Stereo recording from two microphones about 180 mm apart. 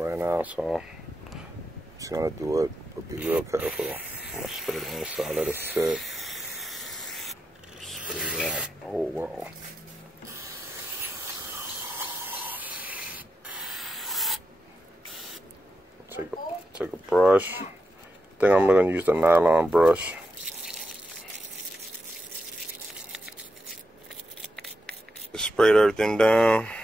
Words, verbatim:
right now, so I'm just gonna do it, but be real careful. I'm gonna spray the inside, let it sit. Spray that. Oh wow. Take a take a brush. I think I'm gonna use the nylon brush. Just sprayed everything down.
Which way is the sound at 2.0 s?
20° right (ahead or behind).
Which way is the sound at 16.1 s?
10° right (ahead or behind).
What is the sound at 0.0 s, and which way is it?
Speech, 10° right (ahead or behind).